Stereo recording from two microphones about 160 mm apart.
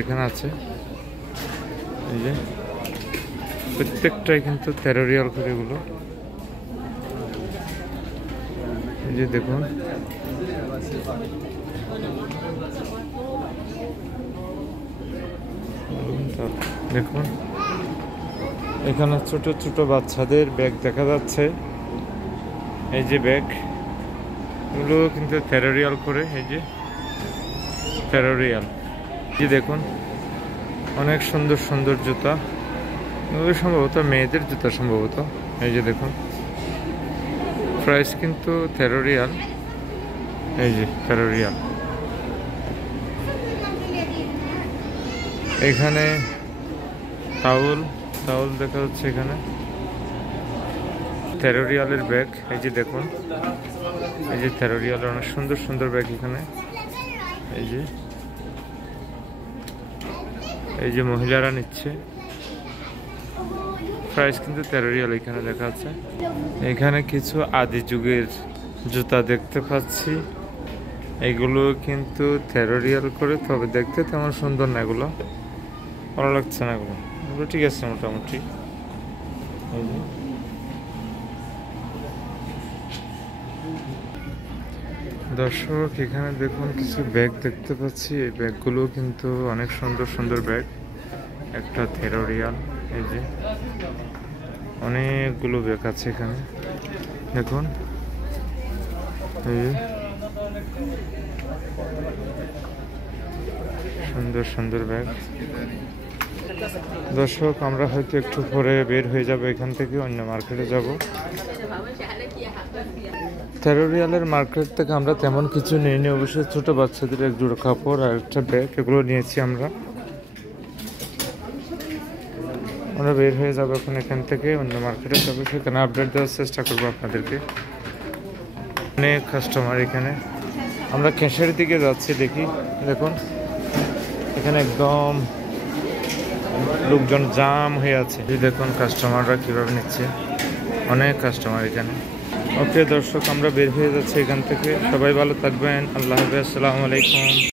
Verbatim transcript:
এখানে আছে এই যে প্রত্যেকটাই কিন্তু তেরো রিয়াল করে এগুলো। এই যে দেখুন দেখুন এখানে ছোট ছোট বাচ্চাদের ব্যাগ দেখা যাচ্ছে। এই যে ব্যাগ এগুলো কিন্তু তেরো রিয়াল করে। এই যে তেরো রিয়াল। এই দেখুন অনেক সুন্দর সুন্দর জুতা, এগুলো সম্ভবত মেয়েদের জুতা সম্ভবত। এই যে দেখুন প্রাইস কিন্তু তেরো রিয়াল। এই যে তেরো রিয়াল। এখানে টাউল টাউল দেখা যাচ্ছে এখানে তেরো রিয়ালের ব্যাগ। এই যে দেখুন এই যে তেরো রিয়ালের অনেক সুন্দর সুন্দর ব্যাগ এখানে। এই যে এই যে মহিলারা নিচ্ছে, প্রাইস কিন্তু তেরো রিয়াল এখানে দেখা যাচ্ছে। এখানে কিছু আদি যুগের জুতা দেখতে পাচ্ছি, এগুলো কিন্তু তেরো রিয়াল করে, তবে দেখতে তেমন সুন্দর না, এগুলো ভালো লাগছে না, এগুলো এগুলো ঠিক আছে মোটামুটি। দর্শক এখানে দেখুন কিছু ব্যাগ দেখতে পাচ্ছি, এই ব্যাগগুলো কিন্তু অনেক সুন্দর সুন্দর ব্যাগ, একটা তেরো রিয়াল। এই যে অনেকগুলো ব্যাগ আছে এখানে দেখুন। এই সুন্দর সুন্দর ব্যাগ। দর্শক আমরা হয়তো একটু পরে বের হয়ে যাব এখান থেকে, অন্য মার্কেটে যাব। তেরো রিয়ালের মার্কেট থেকে আমরা তেমন কিছু নিইনি, অবশ্যই ছোট বাচ্চাদের এক জোড়া কাপড় আর একটা ব্যাগ এগুলো নিয়েছি আমরা। আমরা বের হয়ে যাবো এখন এখান থেকে, অন্য মার্কেটে যাবো, সেখানে আপডেট দেওয়ার চেষ্টা করবো আপনাদেরকে। অনেক কাস্টমার এখানে। আমরা ক্যাশের দিকে যাচ্ছি, দেখি দেখুন এখানে একদম লোকজন জাম হয়ে আছে। দেখুন কাস্টমাররা কিভাবে নিচ্ছে, অনেক কাস্টমার এখানে। ওকে দর্শক আমরা বের হয়ে যাচ্ছি এখান থেকে, সবাই ভালো থাকবেন, আল্লাহ হাফেজ, আসসালামু আলাইকুম।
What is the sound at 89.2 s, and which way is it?
Speech, 15° left (ahead or behind).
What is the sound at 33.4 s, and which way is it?
Speech, 10° left (ahead or behind).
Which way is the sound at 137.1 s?
5° left (ahead or behind).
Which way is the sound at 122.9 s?
15° left (ahead or behind).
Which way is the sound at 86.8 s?
20° left (ahead or behind).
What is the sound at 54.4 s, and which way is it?
Speech, 5° left (ahead or behind).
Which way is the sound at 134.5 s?
20° left (ahead or behind).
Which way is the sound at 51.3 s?
10° left (ahead or behind).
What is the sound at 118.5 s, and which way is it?
Speech, 15° left (ahead or behind).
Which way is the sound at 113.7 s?
15° left (ahead or behind).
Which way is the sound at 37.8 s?
5° left (ahead or behind).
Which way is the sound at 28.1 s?
Centre (ahead or behind).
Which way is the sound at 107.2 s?
15° left (ahead or behind).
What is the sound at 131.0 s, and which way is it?
Speech, 20° left (ahead or behind).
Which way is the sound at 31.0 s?
10° left (ahead or behind).